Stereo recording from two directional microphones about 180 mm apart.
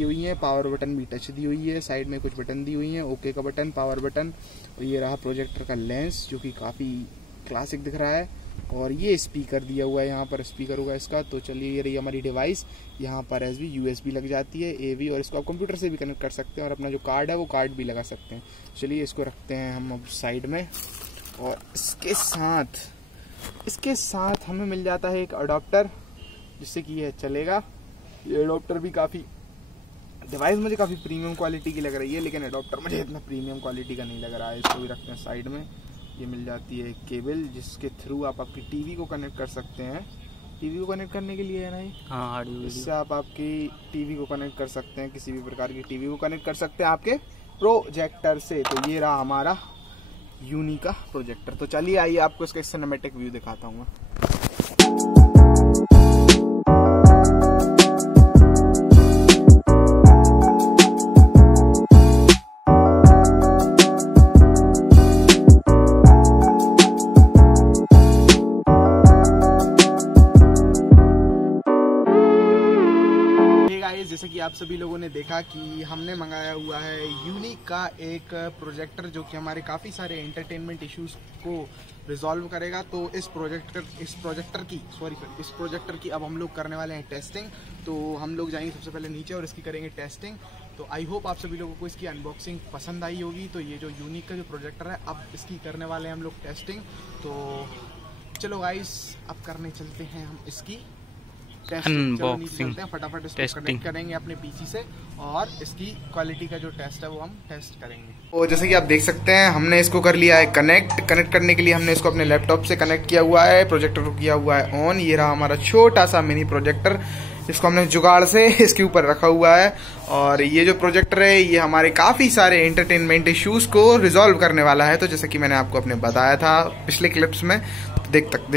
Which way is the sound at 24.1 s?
40° left (ahead or behind).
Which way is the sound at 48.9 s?
45° left (ahead or behind).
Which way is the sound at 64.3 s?
Centre (ahead or behind).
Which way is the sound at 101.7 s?
5° right (ahead or behind).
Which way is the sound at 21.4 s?
50° left (ahead or behind).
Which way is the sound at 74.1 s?
5° right (ahead or behind).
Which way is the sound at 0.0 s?
60° left (ahead or behind).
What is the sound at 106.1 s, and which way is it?
Speech, 5° right (ahead or behind).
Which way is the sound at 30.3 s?
45° left (ahead or behind).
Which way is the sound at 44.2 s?
40° left (ahead or behind).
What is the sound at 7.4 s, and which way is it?
Speech, 55° left (ahead or behind).